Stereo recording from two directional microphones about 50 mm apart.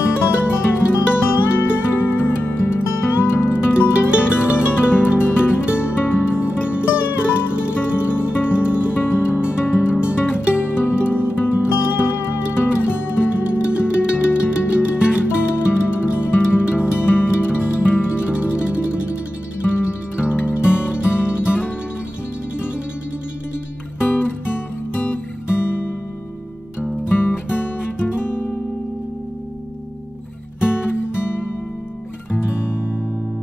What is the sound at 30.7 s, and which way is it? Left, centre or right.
Music, left.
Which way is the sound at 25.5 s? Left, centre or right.
Left.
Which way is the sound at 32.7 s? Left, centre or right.
Left.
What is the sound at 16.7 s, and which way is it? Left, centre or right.
Music, left.